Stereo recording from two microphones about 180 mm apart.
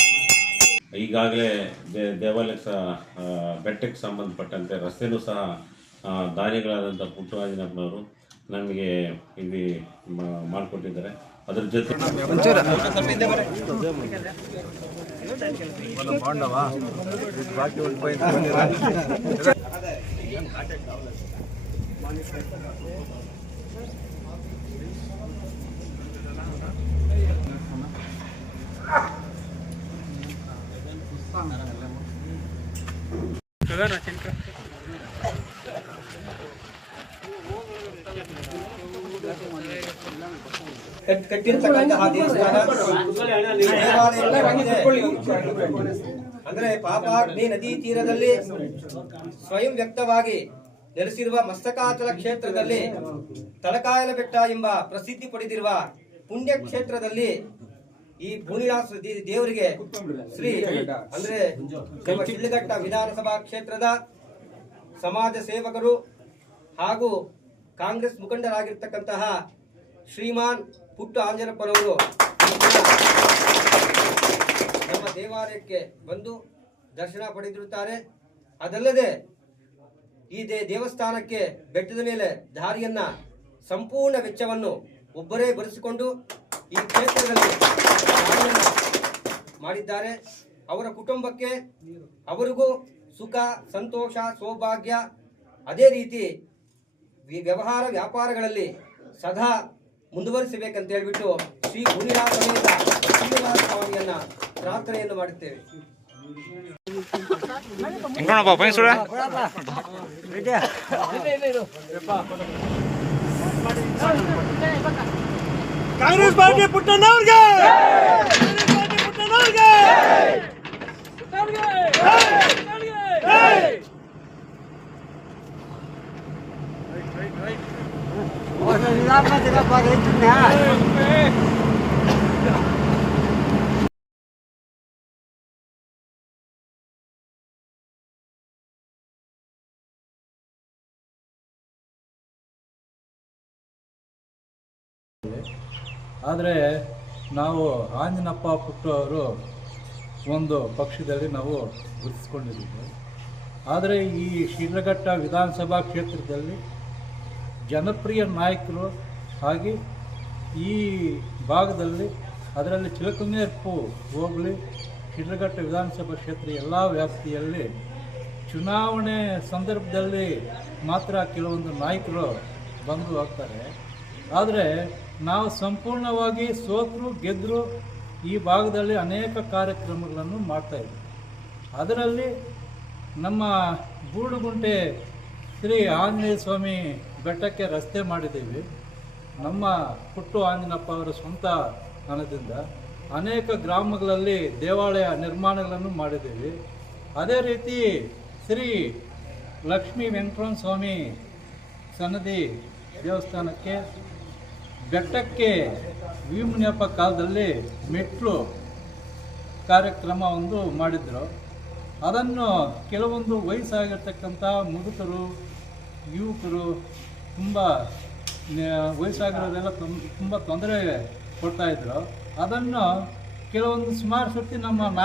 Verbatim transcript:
ಈಗಾಗಲೇ ದೇ ದೇವಾಲಯಕ್ಕೆ ಬೆಟ್ಟಕ್ಕೆ ಸಂಬಂಧಪಟ್ಟಂತೆ ರಸ್ತೆಯೂ ಸಹ ದಾನಿಗಳಾದಂಥ ಪುಟ್ಟರಾಜನಪ್ಪನವರು ನಮಗೆ ಇಲ್ಲಿ ಮಾಡಿಕೊಟ್ಟಿದ್ದಾರೆ. ಅದ್ರ ಜೊತೆ ಕಟ್ಟಿರ್ತಕ್ಕಂತಹ ದೇವಸ್ಥಾನ ಅಂದ್ರೆ ಪಾಪಾಗ್ನಿ ನದಿ ತೀರದಲ್ಲಿ ಸ್ವಯಂ ವ್ಯಕ್ತವಾಗಿ ನೆಲೆಸಿರುವ ಮಸ್ತಕಾಚಲ ಕ್ಷೇತ್ರದಲ್ಲಿ ತಲಕಾಯಲ ಬೆಟ್ಟ ಎಂಬ ಪ್ರಸಿದ್ಧಿ ಪಡೆದಿರುವ ಪುಣ್ಯ ಕ್ಷೇತ್ರದಲ್ಲಿ ಈ ಭೂನಿವಾಸ ದೇವರಿಗೆ ಶ್ರೀ ಅಂದ್ರೆ ಶಿಡ್ಲಘಟ್ಟ ವಿಧಾನಸಭಾ ಕ್ಷೇತ್ರದ ಸಮಾಜ ಸೇವಕರು ಹಾಗೂ ಕಾಂಗ್ರೆಸ್ ಮುಖಂಡರಾಗಿರ್ತಕ್ಕಂತಹ ಶ್ರೀಮಾನ್ ಪುಟ್ಟ ಆಂಜನಪ್ಪನವರು ನಮ್ಮ ದೇವಾಲಯಕ್ಕೆ ಬಂದು ದರ್ಶನ ಪಡೆದಿರುತ್ತಾರೆ. ಅದಲ್ಲದೆ ಈ ದೇ ದೇವಸ್ಥಾನಕ್ಕೆ ಬೆಟ್ಟದ ಮೇಲೆ ದಾರಿಯನ್ನ ಸಂಪೂರ್ಣ ವೆಚ್ಚವನ್ನು ಒಬ್ಬರೇ ಭರಿಸಿಕೊಂಡು ಈ ಕ್ಷೇತ್ರದಲ್ಲಿ ಮಾಡಿದ್ದಾರೆ. ಅವರ ಕುಟುಂಬಕ್ಕೆ ಅವರಿಗೂ ಸುಖ ಸಂತೋಷ ಸೌಭಾಗ್ಯ, ಅದೇ ರೀತಿ ವ್ಯವಹಾರ ವ್ಯಾಪಾರಗಳಲ್ಲಿ ಸದಾ ಮುಂದುವರಿಸಬೇಕಂತ ಹೇಳಿಬಿಟ್ಟು ಶ್ರೀ ಭೂನಿವಾಸ ಸಮೇತ ಶ್ರೀನಿವಾಸ ಸ್ವಾಮಿಯನ್ನ ಪ್ರಾರ್ಥನೆಯನ್ನು ಮಾಡುತ್ತೇವೆ. ಕಾಂಗ್ರೆಸ್ ಪಾರ್ಟಿ ಪುಟ್ಟಣ್ಣವ್ರಿಗೆ ಆದರೆ ನಾವು ಆಂಜನಪ್ಪ ಪುಟ್ಟು ಅವರು ಒಂದು ಪಕ್ಷದಲ್ಲಿ ನಾವು ಗುರುತಿಸ್ಕೊಂಡಿದ್ದೀವಿ. ಆದರೆ ಈ ಶಿಡ್ಲಘಟ್ಟ ವಿಧಾನಸಭಾ ಕ್ಷೇತ್ರದಲ್ಲಿ ಜನಪ್ರಿಯ ನಾಯಕರು ಹಾಗೆ ಈ ಭಾಗದಲ್ಲಿ ಅದರಲ್ಲಿ ಚಿಲಕನ್ನೇರ್ಪು ಹೋಬಳಿ ಶಿಡ್ಲಘಟ್ಟ ವಿಧಾನಸಭಾ ಕ್ಷೇತ್ರ ಎಲ್ಲ ವ್ಯಾಪ್ತಿಯಲ್ಲಿ ಚುನಾವಣೆ ಸಂದರ್ಭದಲ್ಲಿ ಮಾತ್ರ ಕೆಲವೊಂದು ನಾಯಕರು ಬಂದು ಹೋಗ್ತಾರೆ. ಆದರೆ ನಾವು ಸಂಪೂರ್ಣವಾಗಿ ಸೋತರು ಗೆದ್ದರು ಈ ಭಾಗದಲ್ಲಿ ಅನೇಕ ಕಾರ್ಯಕ್ರಮಗಳನ್ನು ಮಾಡ್ತಾಯಿದ್ವಿ. ಅದರಲ್ಲಿ ನಮ್ಮ ಗೂಡುಗುಂಟೆ ಶ್ರೀ ಆಂಜನೇಯ ಸ್ವಾಮಿ ಬೆಟ್ಟಕ್ಕೆ ರಸ್ತೆ ಮಾಡಿದ್ದೀವಿ. ನಮ್ಮ ಪುಟ್ಟು ಆಂಜನಪ್ಪ ಅವರ ಸ್ವಂತ ಹಣದಿಂದ ಅನೇಕ ಗ್ರಾಮಗಳಲ್ಲಿ ದೇವಾಲಯ ನಿರ್ಮಾಣಗಳನ್ನು ಮಾಡಿದ್ದೀವಿ. ಅದೇ ರೀತಿ ಶ್ರೀ ಲಕ್ಷ್ಮೀ ವೆಂಕಟರಮಣ ಸ್ವಾಮಿ ಸನ್ನಿಧಿ ದೇವಸ್ಥಾನಕ್ಕೆ ಬೆಟ್ಟಕ್ಕೆ ವಿ ಮುನಿಯಪ್ಪ ಕಾಲದಲ್ಲಿ ಮೆಟ್ಲು ಕಾರ್ಯಕ್ರಮ ಒಂದು ಮಾಡಿದ್ರು. ಅದನ್ನು ಕೆಲವೊಂದು ವಯಸ್ಸಾಗಿರ್ತಕ್ಕಂಥ ಮುದುಕರು ಯುವಕರು ತುಂಬ ವಯಸ್ಸಾಗಿರೋದೆಲ್ಲ ತುಂಬ ತೊಂದರೆ ಕೊಡ್ತಾಯಿದ್ರು. ಅದನ್ನು ಕೆಲವೊಂದು ಸುಮಾರು ಸರ್ತಿ ನಮ್ಮ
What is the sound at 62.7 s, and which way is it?
Speech, 10° left (ahead or behind).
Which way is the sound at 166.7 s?
Centre (ahead or behind).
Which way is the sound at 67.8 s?
10° left (ahead or behind).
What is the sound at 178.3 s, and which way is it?
A man's voice, centre (ahead or behind).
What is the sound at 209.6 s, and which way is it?
A man's voice, centre (ahead or behind).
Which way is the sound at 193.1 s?
Centre (ahead or behind).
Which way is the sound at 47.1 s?
10° left (ahead or behind).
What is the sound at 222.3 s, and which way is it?
A man's voice, centre (ahead or behind).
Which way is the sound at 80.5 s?
10° left (ahead or behind).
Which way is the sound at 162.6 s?
Centre (ahead or behind).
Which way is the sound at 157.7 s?
Centre (ahead or behind).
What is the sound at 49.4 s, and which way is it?
Speech, 10° left (ahead or behind).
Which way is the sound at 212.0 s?
Centre (ahead or behind).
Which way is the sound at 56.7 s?
10° left (ahead or behind).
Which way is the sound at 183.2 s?
Centre (ahead or behind).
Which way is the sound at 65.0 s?
10° left (ahead or behind).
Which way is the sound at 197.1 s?
Centre (ahead or behind).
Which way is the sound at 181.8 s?
Centre (ahead or behind).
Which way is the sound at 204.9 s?
Centre (ahead or behind).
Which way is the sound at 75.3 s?
5° left (ahead or behind).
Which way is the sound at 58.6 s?
10° left (ahead or behind).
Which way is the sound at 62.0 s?
25° left (ahead or behind).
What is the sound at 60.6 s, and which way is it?
A man's voice, 25° left (ahead or behind).